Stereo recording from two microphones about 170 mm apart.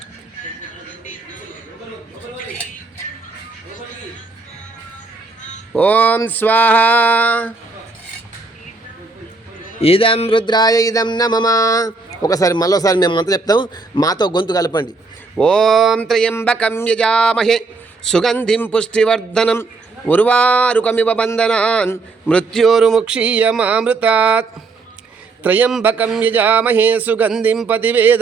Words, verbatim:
ओम स्वाहा इदं रुद्राय इदं नमः ఒకసారి మళ్ళోసారి మేము మంత్రం చెప్తాం మాతో గొంతు కలపండి ఓం త్రయంబకం యజామహే సుగంధిం పుష్టివర్ధనం ఉర్వారుకమివ బంధనాన్ మృత్యోర్ముక్షీయమామృతాత్ త్రయంబకం యజామహే సుగంధిం పతివేద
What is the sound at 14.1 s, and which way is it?
A man's voice, 25° left (ahead or behind).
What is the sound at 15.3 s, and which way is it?
A man's voice, 5° left (ahead or behind).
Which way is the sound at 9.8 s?
35° left (ahead or behind).